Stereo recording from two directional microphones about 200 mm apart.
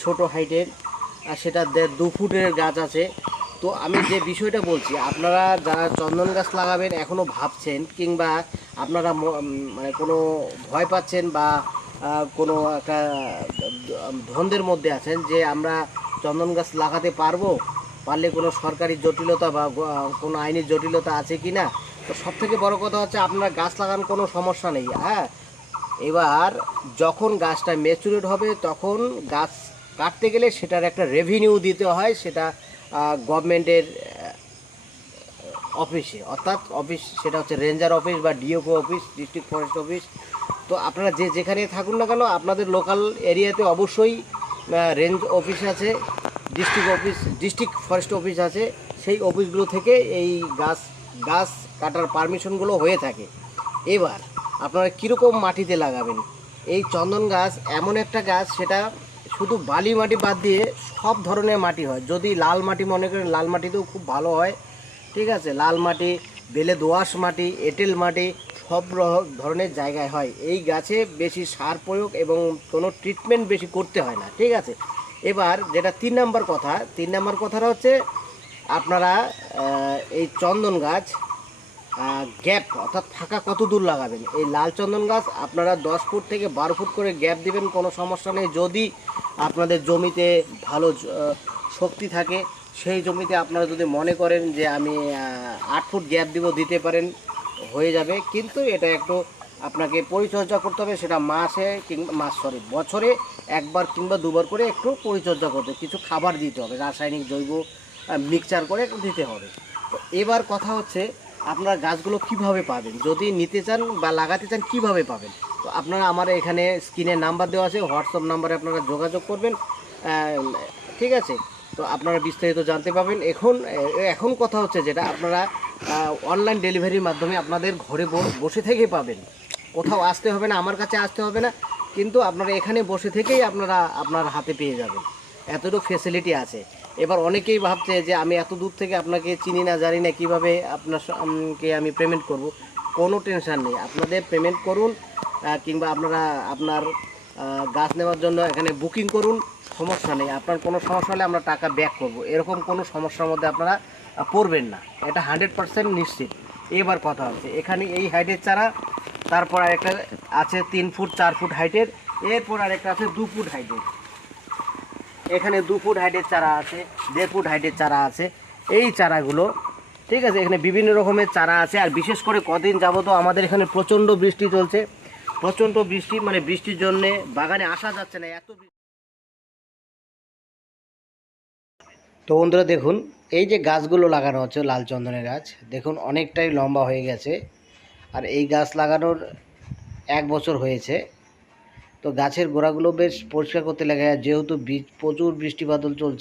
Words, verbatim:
ছোট হাইটের, আর সেটা দু ফুটের গাছ আছে। তো আমি যে বিষয়টা বলছি, আপনারা যারা চন্দন গাছ লাগাবেন এখনও ভাবছেন, কিংবা আপনারা মানে কোনো ভয় পাচ্ছেন বা কোনো একটা দ্বন্দ্বের মধ্যে আছেন যে আমরা চন্দন গাছ লাগাতে পারবো, পারলে কোনো সরকারি জটিলতা বা কোনো আইনি জটিলতা আছে কি না, তো সবথেকে বড় কথা হচ্ছে আপনারা গাছ লাগান, কোনো সমস্যা নেই। হ্যাঁ, এবার যখন গাছটা ম্যাচুরেট হবে তখন গাছ কাটতে গেলে সেটার একটা রেভিনিউ দিতে হয়, সেটা গভর্নমেন্টের অফিসে, অর্থাৎ অফিস সেটা হচ্ছে রেঞ্জার অফিস বা DOP office, district forest office. তো আপনারা যে যেখানে থাকুন না কেন, আপনাদের লোকাল এরিয়াতে অবশ্যই রেঞ্জ অফিস আছে, district office, district forest office আছে। সেই অফিসগুলো থেকে এই গাছ গাছ কাটার পারমিশনগুলো হয়ে থাকে। এবার আপনারা কীরকম মাটিতে লাগাবেন? এই চন্দন গাছ এমন একটা গাছ, সেটা শুধু বালি মাটি বাদ দিয়ে সব ধরনের মাটি হয়। যদি লাল মাটি মনে করেন, লাল মাটিতেও খুব ভালো হয়, ঠিক আছে। লাল মাটি, বেলে দোআঁশ মাটি, এঁটেল মাটি, সব ধরনের জায়গায় হয়। এই গাছে বেশি সার প্রয়োগ এবং কোনো ট্রিটমেন্ট বেশি করতে হয় না, ঠিক আছে। এবার যেটা তিন নম্বর কথা, তিন নম্বর কথাটা হচ্ছে আপনারা এই চন্দন গাছ গ্যাপ অর্থাৎ ফাঁকা কত দূর লাগাবেন। এই লাল চন্দন গাছ আপনারা দশ ফুট থেকে বারো ফুট করে গ্যাপ দিবেন, কোনো সমস্যা নেই। যদি আপনাদের জমিতে ভালো শক্তি থাকে, সেই জমিতে আপনারা যদি মনে করেন যে আমি আট ফুট গ্যাপ দিব, দিতে পারেন, হয়ে যাবে। কিন্তু এটা একটু আপনাকে পরিচর্যা করতে হবে, সেটা মাসে কিংবা মাস সরি বছরে একবার কিংবা দুবার করে একটু পরিচর্যা করতে, কিছু খাবার দিতে হবে, রাসায়নিক জৈব মিক্সচার করে একটু দিতে হবে। তো এবার কথা হচ্ছে আপনারা গাছগুলো কিভাবে পাবেন, যদি নিতে চান বা লাগাতে চান কিভাবে পাবেন। তো আপনারা আমার এখানে স্ক্রিনে নাম্বার দেওয়া আছে, হোয়াটসঅ্যাপ নাম্বারে আপনারা যোগাযোগ করবেন, ঠিক আছে। তো আপনারা বিস্তারিত জানতে পাবেন। এখন এখন কথা হচ্ছে যেটা আপনারা অনলাইন ডেলিভারির মাধ্যমে আপনাদের ঘরে বসে থেকেই পাবেন, কোথাও আসতে হবে না, আমার কাছে আসতে হবে না, কিন্তু আপনারা এখানে বসে থেকেই আপনারা আপনার হাতে পেয়ে যাবেন, এতটুকু ফেসিলিটি আছে। এবার অনেকেই ভাবছে যে আমি এত দূর থেকে আপনাকে চিনি না, জানি না, কীভাবে আপনাকে আমি পেমেন্ট করব। কোনো টেনশান নেই, আপনাদের পেমেন্ট করুন, কিংবা আপনারা আপনার গাছ নেওয়ার জন্য এখানে বুকিং করুন, সমস্যা নেই। আপনার কোনো সমস্যা হলে আমরা টাকা ব্যাক করব, এরকম কোনো সমস্যার মধ্যে আপনারা পড়বেন না, এটা হান্ড্রেড পারসেন্ট নিশ্চিত। এবার কথা হচ্ছে এখানে এই হাইটের চারা, তারপর আরেকটা আছে তিন ফুট চার ফুট হাইটের, এরপর আরেকটা আছে দু ফুট হাইটের। এখানে দু ফুট হাইটের চারা আছে, দেড় ফুট হাইটের চারা আছে। এই চারাগুলো, ঠিক আছে, এখানে বিভিন্ন রকমের চারা আছে। আর বিশেষ করে কদিন যাবত আমাদের এখানে প্রচণ্ড বৃষ্টি চলছে, প্রচণ্ড বৃষ্টি, মানে বৃষ্টির জন্যে বাগানে আসা যাচ্ছে না, এত। তো বন্ধুরা দেখুন, এই যে গাছগুলো লাগানো হচ্ছে লাল চন্দনের গাছ, দেখুন অনেকটাই লম্বা হয়ে গেছে। আর এই গাছ লাগানোর এক বছর হয়েছে। তো গাছের গোড়াগুলো বেশ পরিষ্কার করতে লাগে, যেহেতু প্রচুর বৃষ্টি বাদল চলছে।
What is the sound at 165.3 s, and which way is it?
Speech, centre (ahead or behind).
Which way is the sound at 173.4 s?
30° left (ahead or behind).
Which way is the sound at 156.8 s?
10° left (ahead or behind).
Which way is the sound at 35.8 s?
5° left (ahead or behind).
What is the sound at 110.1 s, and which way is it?
Speech, 5° left (ahead or behind).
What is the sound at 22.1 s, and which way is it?
A man's voice, 5° left (ahead or behind).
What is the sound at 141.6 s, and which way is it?
Speech, 5° left (ahead or behind).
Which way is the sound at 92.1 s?
10° left (ahead or behind).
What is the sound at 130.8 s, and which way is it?
Speech, 10° left (ahead or behind).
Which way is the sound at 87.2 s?
5° left (ahead or behind).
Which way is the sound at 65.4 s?
10° left (ahead or behind).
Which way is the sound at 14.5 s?
5° left (ahead or behind).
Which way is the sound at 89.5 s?
10° left (ahead or behind).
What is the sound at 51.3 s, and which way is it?
Speech, 5° right (ahead or behind).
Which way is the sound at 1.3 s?
20° left (ahead or behind).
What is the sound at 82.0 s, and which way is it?
Speech, 10° left (ahead or behind).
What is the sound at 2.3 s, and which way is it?
Speech, 5° left (ahead or behind).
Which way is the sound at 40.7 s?
Centre (ahead or behind).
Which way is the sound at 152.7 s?
Centre (ahead or behind).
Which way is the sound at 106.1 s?
15° left (ahead or behind).